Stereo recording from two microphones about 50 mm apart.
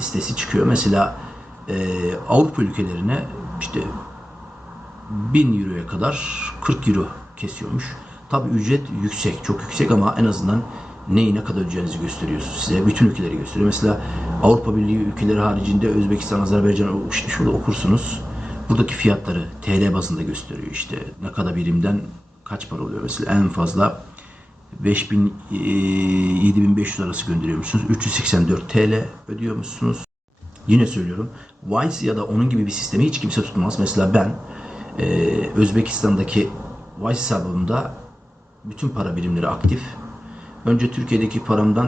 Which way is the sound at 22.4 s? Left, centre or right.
Centre.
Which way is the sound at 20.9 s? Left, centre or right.
Right.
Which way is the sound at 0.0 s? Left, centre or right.
Centre.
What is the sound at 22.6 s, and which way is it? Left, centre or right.
Speech, centre.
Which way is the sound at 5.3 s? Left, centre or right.
Right.